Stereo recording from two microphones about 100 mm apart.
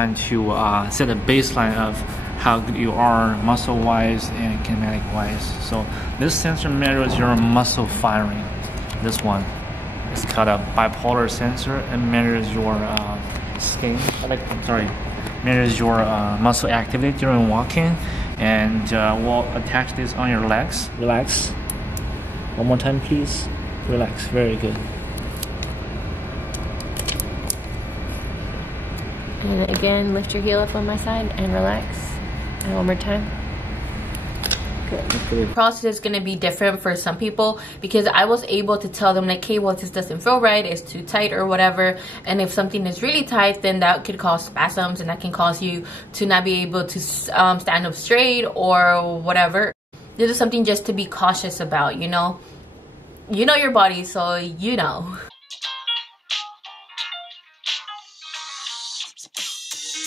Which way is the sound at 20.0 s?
15° right (ahead or behind).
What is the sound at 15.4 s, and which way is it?
Speech, 5° left (ahead or behind).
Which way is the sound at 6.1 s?
15° right (ahead or behind).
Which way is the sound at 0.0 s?
15° left (ahead or behind).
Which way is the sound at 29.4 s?
20° left (ahead or behind).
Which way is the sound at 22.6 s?
15° left (ahead or behind).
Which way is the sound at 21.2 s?
15° left (ahead or behind).